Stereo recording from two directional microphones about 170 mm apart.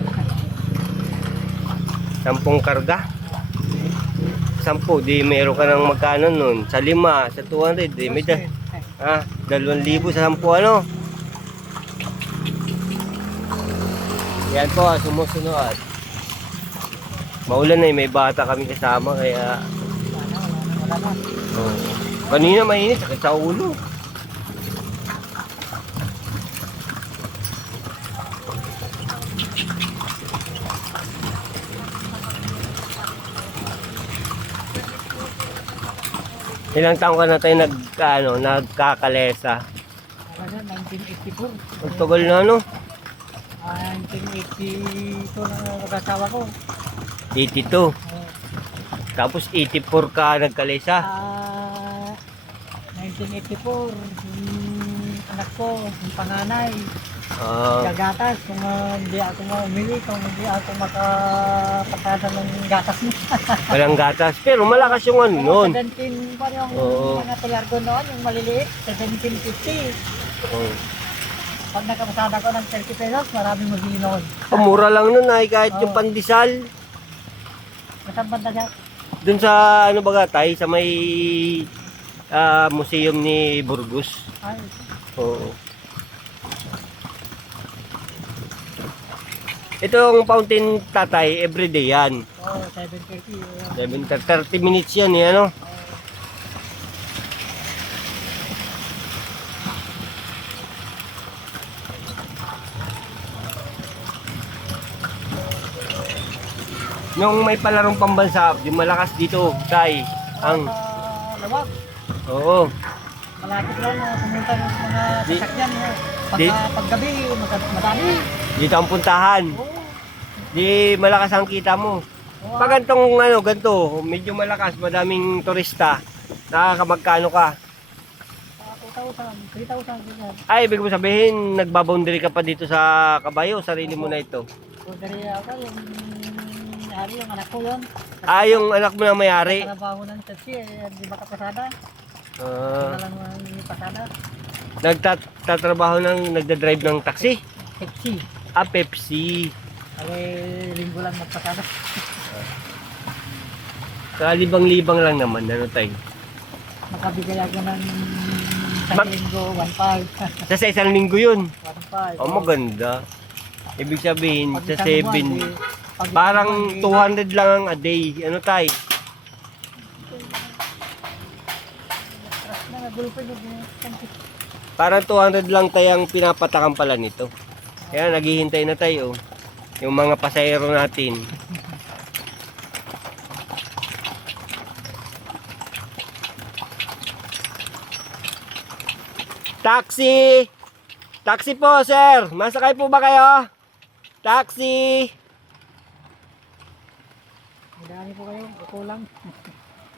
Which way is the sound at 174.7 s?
20° left (ahead or behind).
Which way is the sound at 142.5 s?
15° left (ahead or behind).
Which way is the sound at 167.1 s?
5° right (ahead or behind).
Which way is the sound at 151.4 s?
10° right (ahead or behind).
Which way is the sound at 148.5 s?
10° left (ahead or behind).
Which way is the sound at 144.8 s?
20° left (ahead or behind).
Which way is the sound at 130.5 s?
5° left (ahead or behind).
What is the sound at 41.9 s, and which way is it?
Speech, 5° left (ahead or behind).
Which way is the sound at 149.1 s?
25° left (ahead or behind).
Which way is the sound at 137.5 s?
15° left (ahead or behind).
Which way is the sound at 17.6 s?
15° left (ahead or behind).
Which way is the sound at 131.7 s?
Centre (ahead or behind).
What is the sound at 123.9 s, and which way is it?
Speech, centre (ahead or behind).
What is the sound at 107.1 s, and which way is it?
Speech, 20° left (ahead or behind).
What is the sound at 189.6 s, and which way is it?
Speech, 25° left (ahead or behind).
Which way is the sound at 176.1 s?
30° left (ahead or behind).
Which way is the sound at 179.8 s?
5° left (ahead or behind).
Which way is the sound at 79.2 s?
10° left (ahead or behind).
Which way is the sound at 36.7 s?
15° left (ahead or behind).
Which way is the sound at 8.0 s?
Centre (ahead or behind).